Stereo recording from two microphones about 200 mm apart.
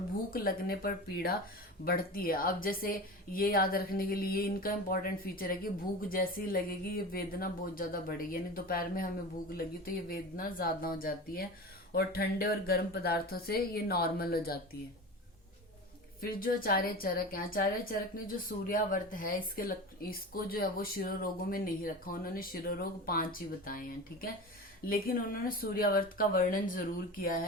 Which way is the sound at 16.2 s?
45° left (ahead or behind).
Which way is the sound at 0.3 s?
50° left (ahead or behind).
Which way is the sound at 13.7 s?
50° left (ahead or behind).